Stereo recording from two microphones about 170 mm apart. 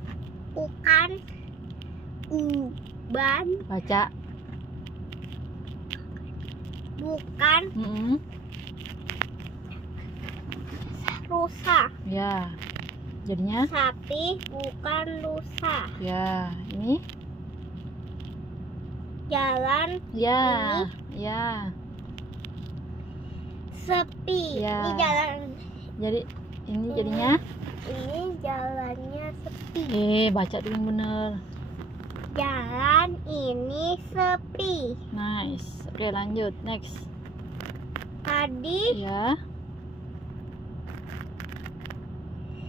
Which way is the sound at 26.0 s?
20° left (ahead or behind).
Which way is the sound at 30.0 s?
30° left (ahead or behind).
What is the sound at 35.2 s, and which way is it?
Speech, 30° left (ahead or behind).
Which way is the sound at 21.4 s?
20° left (ahead or behind).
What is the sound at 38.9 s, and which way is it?
Speech, 25° left (ahead or behind).